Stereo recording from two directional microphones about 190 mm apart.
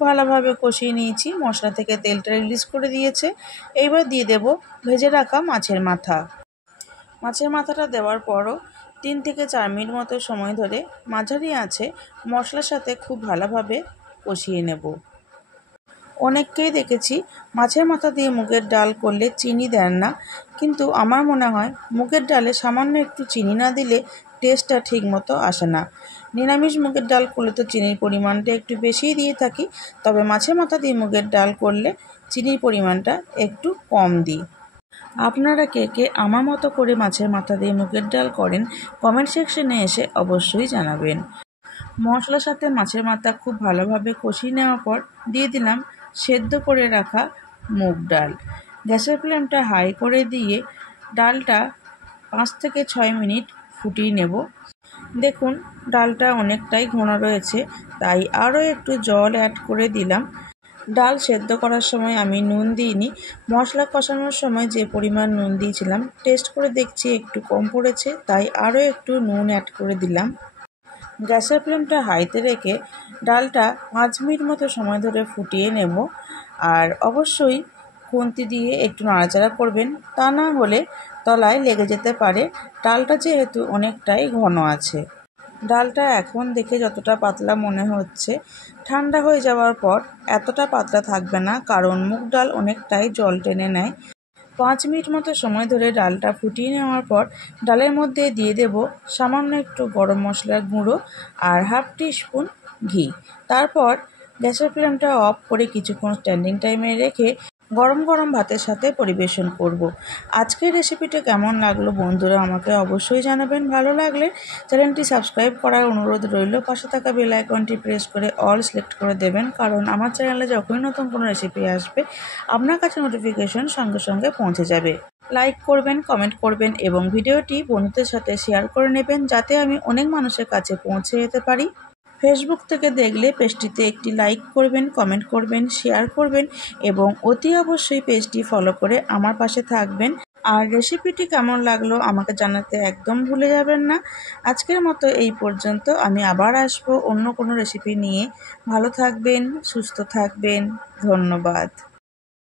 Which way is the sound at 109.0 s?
20° left (ahead or behind).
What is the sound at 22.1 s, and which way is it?
Speech, 15° left (ahead or behind).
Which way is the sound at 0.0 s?
15° left (ahead or behind).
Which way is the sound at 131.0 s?
15° left (ahead or behind).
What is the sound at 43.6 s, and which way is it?
A woman's voice, 20° left (ahead or behind).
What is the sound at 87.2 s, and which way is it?
Speech, 15° left (ahead or behind).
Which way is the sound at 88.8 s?
15° left (ahead or behind).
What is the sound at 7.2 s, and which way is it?
Speech, 15° left (ahead or behind).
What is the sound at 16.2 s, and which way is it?
Speech, 15° left (ahead or behind).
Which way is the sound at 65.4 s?
20° left (ahead or behind).